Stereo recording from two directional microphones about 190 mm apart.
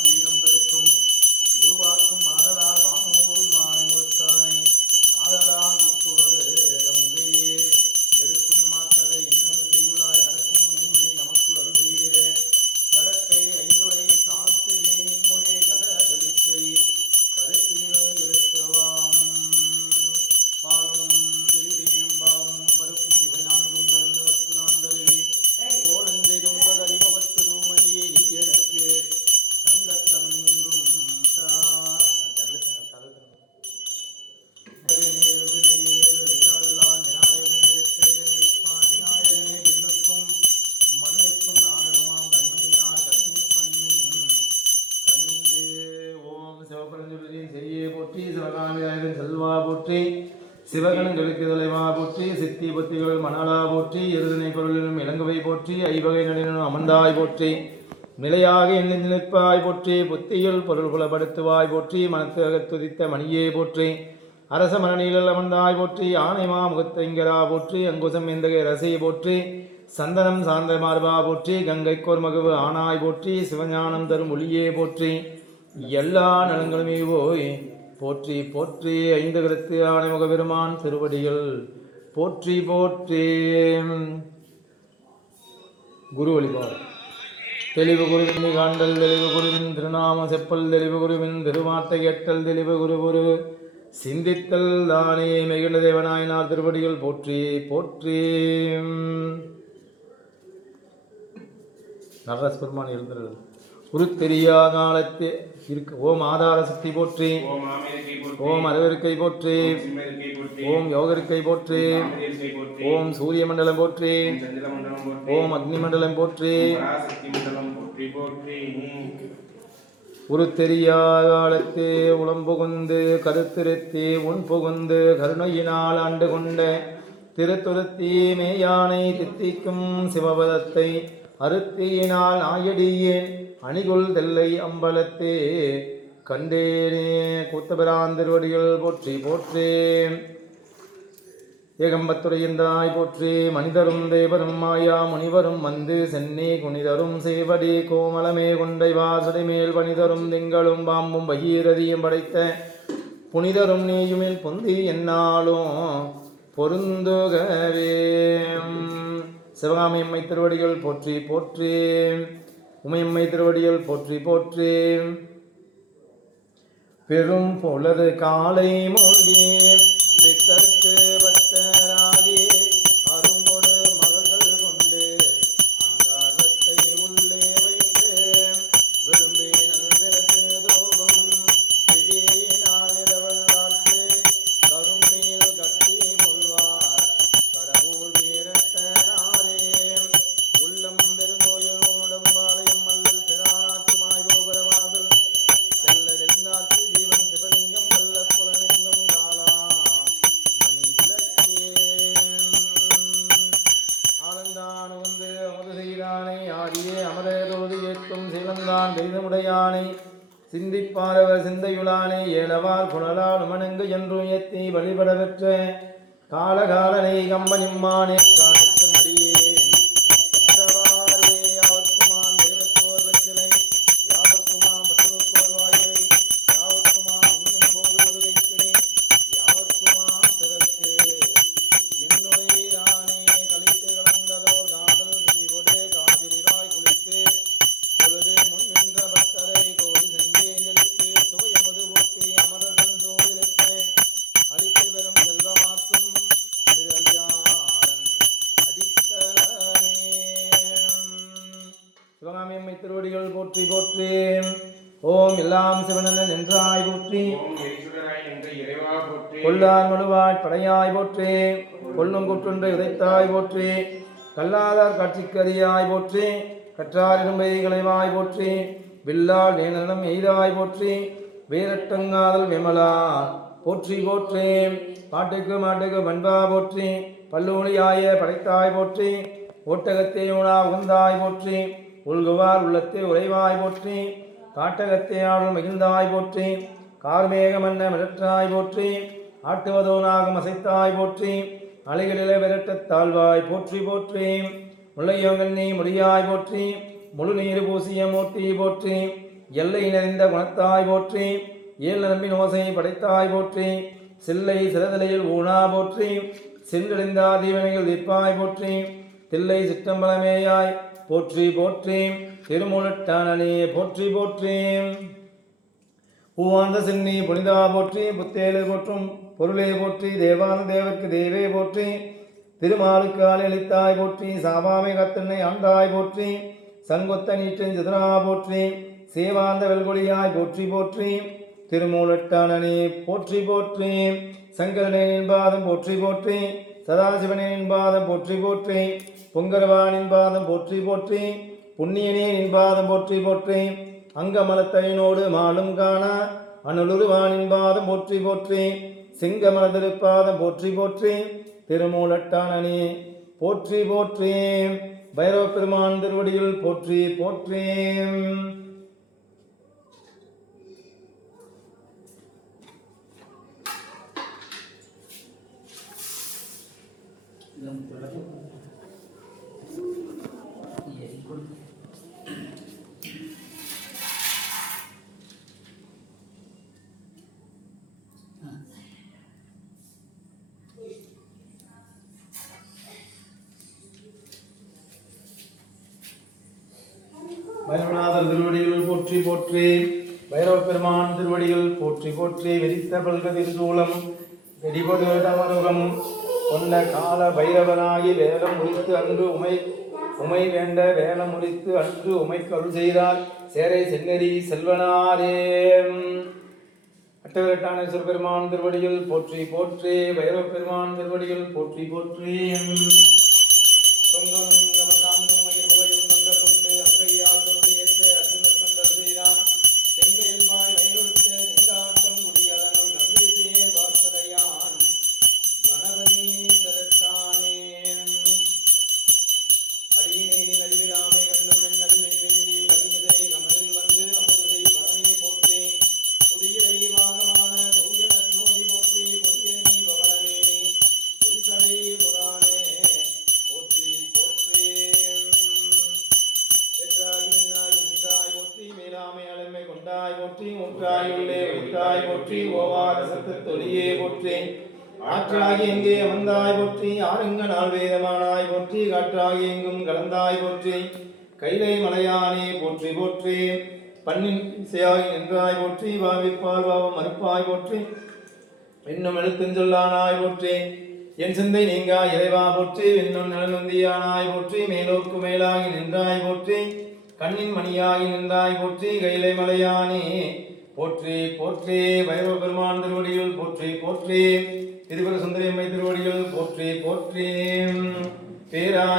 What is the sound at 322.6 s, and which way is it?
Speech, 20° left (ahead or behind).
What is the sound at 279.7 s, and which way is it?
Speech, 25° left (ahead or behind).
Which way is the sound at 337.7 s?
20° left (ahead or behind).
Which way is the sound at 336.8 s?
20° left (ahead or behind).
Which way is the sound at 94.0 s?
35° left (ahead or behind).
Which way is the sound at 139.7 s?
25° left (ahead or behind).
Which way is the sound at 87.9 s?
20° left (ahead or behind).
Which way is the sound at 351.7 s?
25° left (ahead or behind).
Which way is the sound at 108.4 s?
30° left (ahead or behind).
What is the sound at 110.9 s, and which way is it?
A man's voice, 25° left (ahead or behind).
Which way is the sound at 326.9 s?
20° left (ahead or behind).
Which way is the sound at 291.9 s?
25° left (ahead or behind).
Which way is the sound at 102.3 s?
25° left (ahead or behind).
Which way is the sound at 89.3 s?
30° left (ahead or behind).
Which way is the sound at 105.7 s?
30° left (ahead or behind).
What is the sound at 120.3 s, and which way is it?
Mantra, 25° left (ahead or behind).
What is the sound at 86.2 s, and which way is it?
Speech, 35° left (ahead or behind).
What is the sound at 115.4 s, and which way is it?
A man's voice, 25° left (ahead or behind).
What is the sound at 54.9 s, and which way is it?
Mantra, 30° left (ahead or behind).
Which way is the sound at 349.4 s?
25° left (ahead or behind).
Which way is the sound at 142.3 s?
25° left (ahead or behind).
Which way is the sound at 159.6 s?
25° left (ahead or behind).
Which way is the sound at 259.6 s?
20° left (ahead or behind).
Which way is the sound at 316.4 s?
25° left (ahead or behind).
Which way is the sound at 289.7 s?
25° left (ahead or behind).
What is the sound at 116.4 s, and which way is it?
Speech, 25° left (ahead or behind).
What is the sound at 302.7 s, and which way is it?
Speech, 25° left (ahead or behind).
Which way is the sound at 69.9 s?
35° left (ahead or behind).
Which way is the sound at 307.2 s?
25° left (ahead or behind).